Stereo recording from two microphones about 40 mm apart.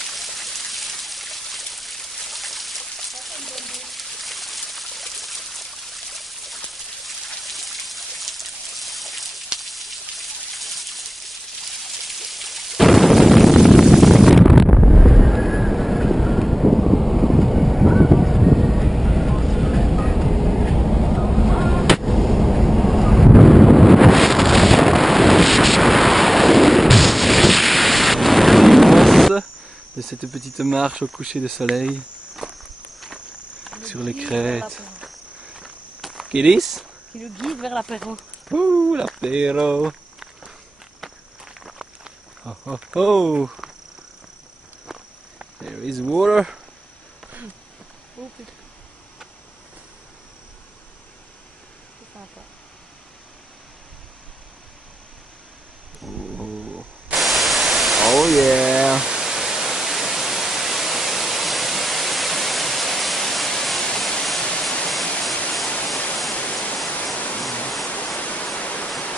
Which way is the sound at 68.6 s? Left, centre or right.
Left.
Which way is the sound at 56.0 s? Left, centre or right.
Centre.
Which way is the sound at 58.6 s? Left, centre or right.
Centre.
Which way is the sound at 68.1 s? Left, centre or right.
Left.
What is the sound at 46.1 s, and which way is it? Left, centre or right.
Speech, centre.